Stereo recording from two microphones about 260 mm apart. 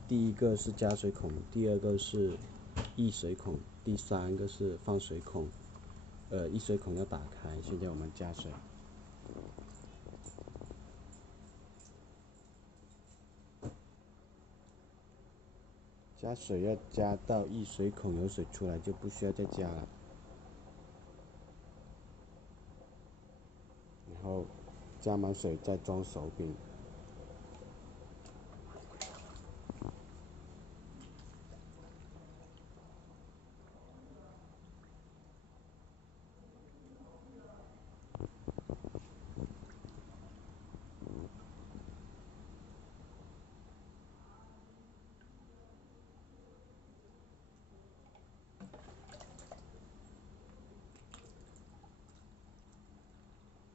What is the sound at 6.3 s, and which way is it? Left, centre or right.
Speech, centre.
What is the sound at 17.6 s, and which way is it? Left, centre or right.
Speech, centre.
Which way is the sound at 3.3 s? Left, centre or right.
Centre.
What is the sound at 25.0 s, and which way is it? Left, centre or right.
Speech, centre.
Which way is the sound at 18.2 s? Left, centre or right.
Centre.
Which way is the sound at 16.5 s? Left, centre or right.
Right.